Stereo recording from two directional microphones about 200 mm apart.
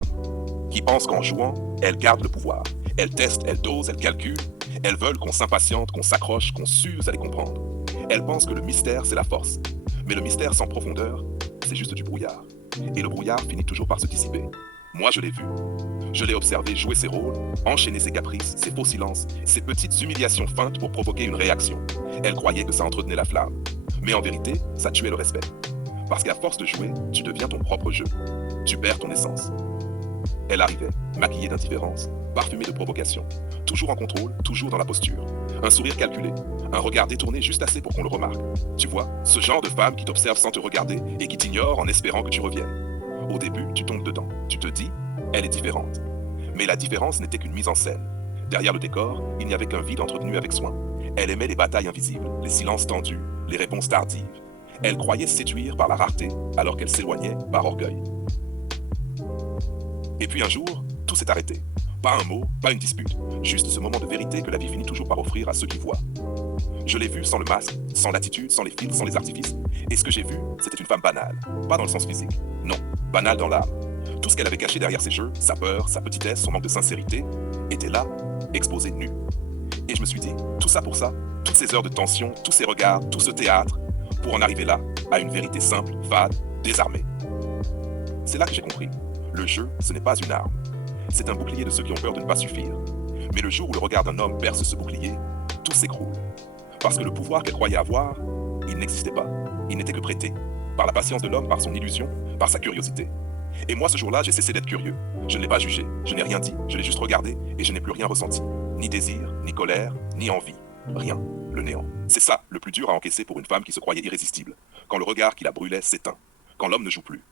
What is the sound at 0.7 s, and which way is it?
Speech, 40° right (ahead or behind).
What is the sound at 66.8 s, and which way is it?
Speech, 40° right (ahead or behind).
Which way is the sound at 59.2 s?
Centre (ahead or behind).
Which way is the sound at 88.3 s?
40° right (ahead or behind).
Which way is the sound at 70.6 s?
40° right (ahead or behind).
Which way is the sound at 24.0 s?
40° right (ahead or behind).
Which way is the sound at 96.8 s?
40° right (ahead or behind).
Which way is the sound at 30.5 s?
40° right (ahead or behind).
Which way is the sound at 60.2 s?
45° right (ahead or behind).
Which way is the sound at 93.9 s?
40° right (ahead or behind).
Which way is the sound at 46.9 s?
40° right (ahead or behind).